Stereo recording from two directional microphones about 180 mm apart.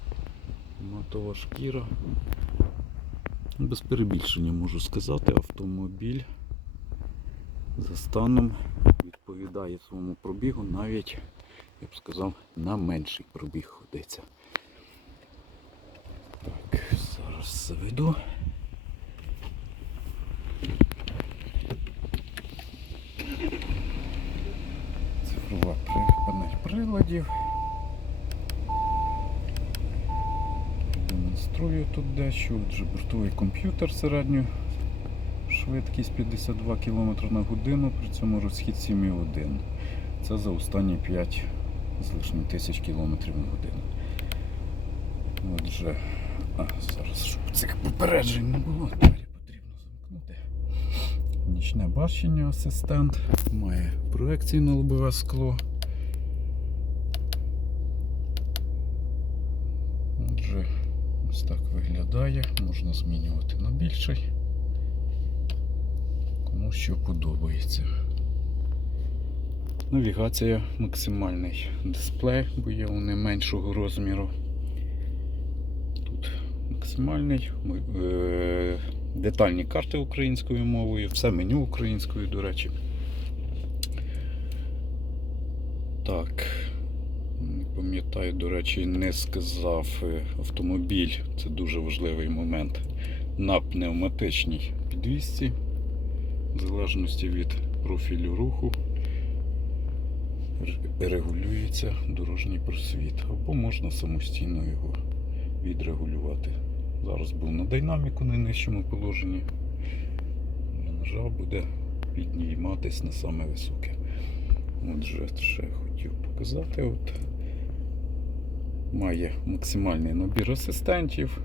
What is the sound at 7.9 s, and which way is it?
Speech, 30° right (ahead or behind).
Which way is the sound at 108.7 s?
25° right (ahead or behind).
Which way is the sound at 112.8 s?
45° right (ahead or behind).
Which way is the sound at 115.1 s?
45° right (ahead or behind).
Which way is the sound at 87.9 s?
40° right (ahead or behind).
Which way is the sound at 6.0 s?
40° right (ahead or behind).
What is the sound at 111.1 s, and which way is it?
Speech, 40° right (ahead or behind).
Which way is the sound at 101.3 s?
25° right (ahead or behind).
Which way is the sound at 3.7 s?
25° right (ahead or behind).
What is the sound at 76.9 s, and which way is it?
Speech, 30° right (ahead or behind).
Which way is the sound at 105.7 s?
25° right (ahead or behind).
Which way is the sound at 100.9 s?
30° right (ahead or behind).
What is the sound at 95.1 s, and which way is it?
Speech, 20° right (ahead or behind).